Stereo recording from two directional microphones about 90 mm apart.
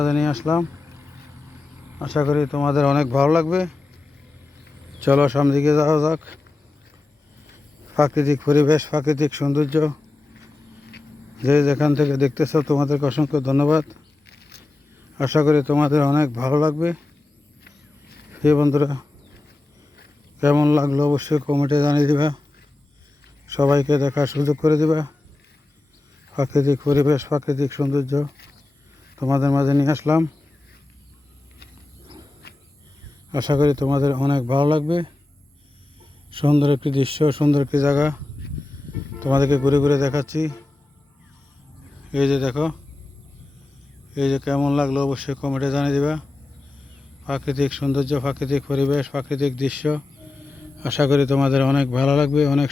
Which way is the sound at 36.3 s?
85° right.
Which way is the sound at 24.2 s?
35° right (ahead or behind).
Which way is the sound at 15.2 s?
35° right (ahead or behind).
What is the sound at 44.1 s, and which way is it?
Speech, 5° right (ahead or behind).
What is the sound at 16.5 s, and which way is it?
Speech, 55° right (ahead or behind).